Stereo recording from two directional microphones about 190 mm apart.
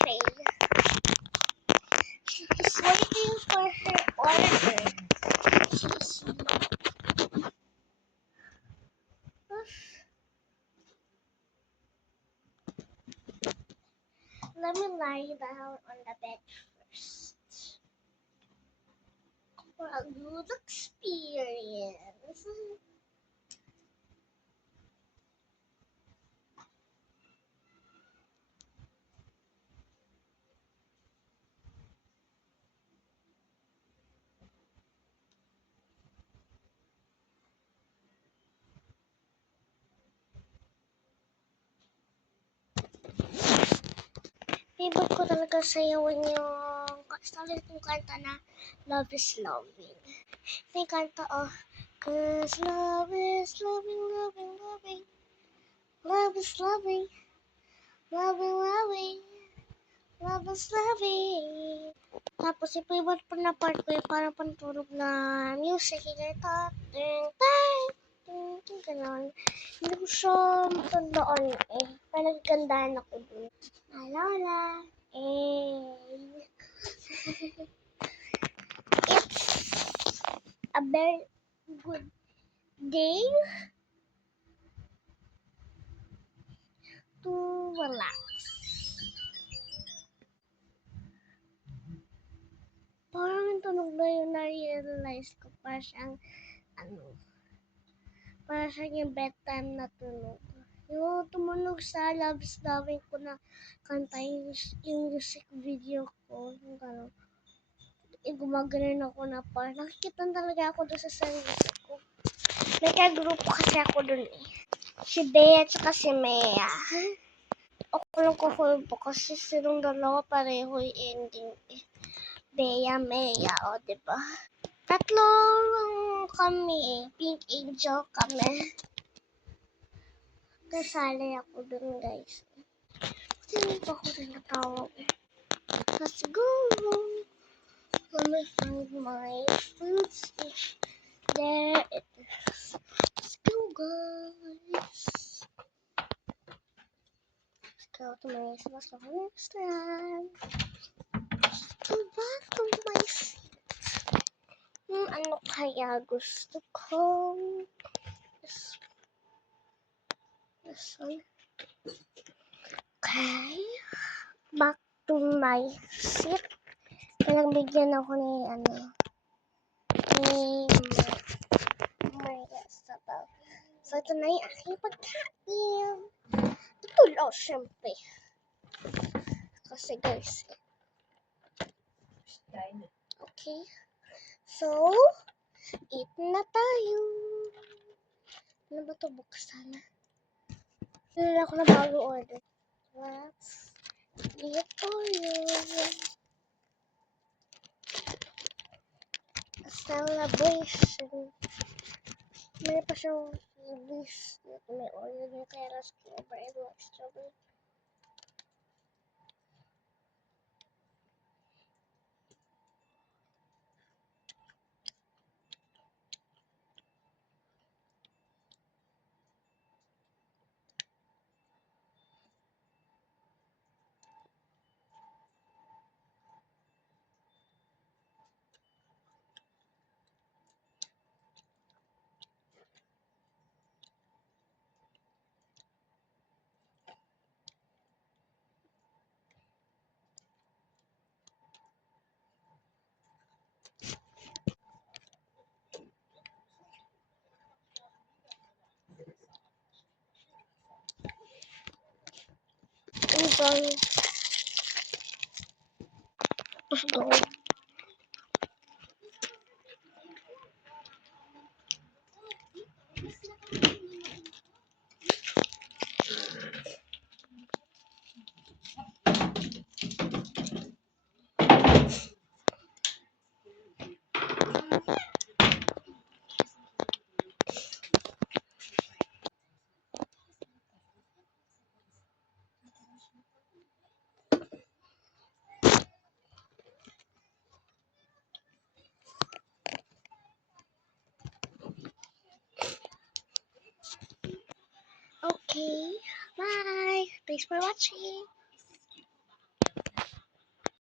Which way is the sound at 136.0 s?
10° right (ahead or behind).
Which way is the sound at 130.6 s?
Centre (ahead or behind).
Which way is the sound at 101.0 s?
5° left (ahead or behind).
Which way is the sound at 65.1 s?
15° right (ahead or behind).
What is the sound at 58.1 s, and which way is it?
Child singing, centre (ahead or behind).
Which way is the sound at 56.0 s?
5° right (ahead or behind).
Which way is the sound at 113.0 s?
10° right (ahead or behind).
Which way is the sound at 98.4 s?
Centre (ahead or behind).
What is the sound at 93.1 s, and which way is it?
Child singing, 5° left (ahead or behind).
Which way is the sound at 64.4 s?
5° right (ahead or behind).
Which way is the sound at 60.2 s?
Centre (ahead or behind).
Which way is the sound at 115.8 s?
10° right (ahead or behind).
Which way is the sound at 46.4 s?
Centre (ahead or behind).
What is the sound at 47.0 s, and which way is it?
Speech, 10° right (ahead or behind).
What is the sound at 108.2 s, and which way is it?
A child's voice, 5° left (ahead or behind).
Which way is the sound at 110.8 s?
15° right (ahead or behind).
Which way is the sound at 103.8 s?
Centre (ahead or behind).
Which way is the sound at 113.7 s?
15° right (ahead or behind).